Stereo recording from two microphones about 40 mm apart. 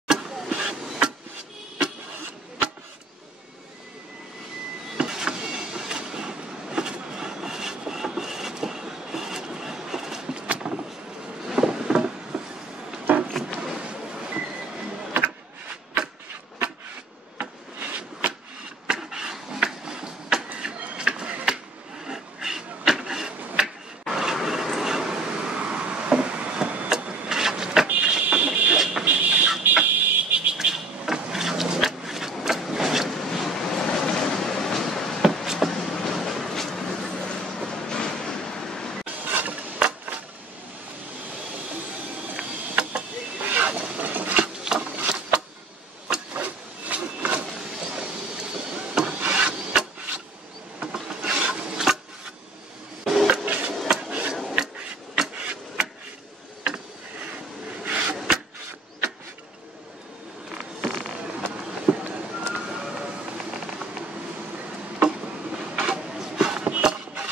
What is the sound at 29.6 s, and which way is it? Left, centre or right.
Fire alarm, right.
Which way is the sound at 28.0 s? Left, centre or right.
Right.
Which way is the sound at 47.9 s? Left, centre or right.
Right.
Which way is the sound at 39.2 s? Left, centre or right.
Right.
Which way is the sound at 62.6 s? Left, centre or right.
Centre.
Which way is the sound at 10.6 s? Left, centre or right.
Right.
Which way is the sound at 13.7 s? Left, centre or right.
Right.